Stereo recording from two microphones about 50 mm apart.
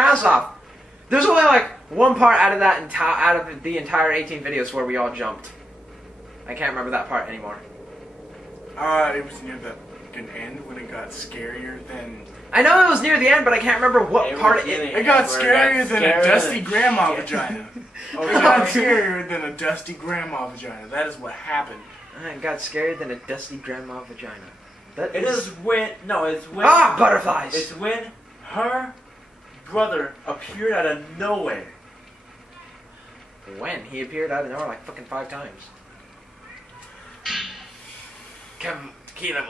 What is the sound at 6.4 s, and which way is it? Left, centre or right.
Speech, right.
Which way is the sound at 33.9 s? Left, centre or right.
Centre.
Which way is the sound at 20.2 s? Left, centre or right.
Centre.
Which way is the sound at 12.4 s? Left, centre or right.
Centre.